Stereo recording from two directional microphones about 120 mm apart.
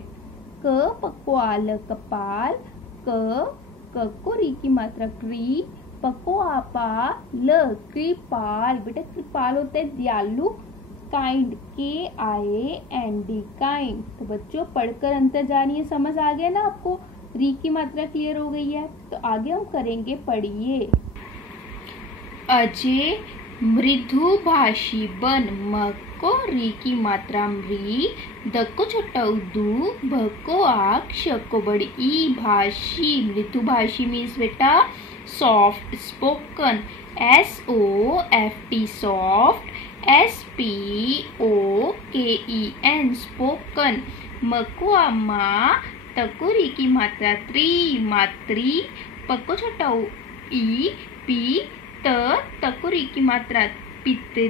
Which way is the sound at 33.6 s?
40° left (ahead or behind).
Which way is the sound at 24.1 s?
50° left (ahead or behind).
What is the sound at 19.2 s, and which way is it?
A woman's voice, 90° left.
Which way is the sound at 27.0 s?
65° left (ahead or behind).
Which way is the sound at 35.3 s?
45° left (ahead or behind).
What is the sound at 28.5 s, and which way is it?
Speech, 55° left (ahead or behind).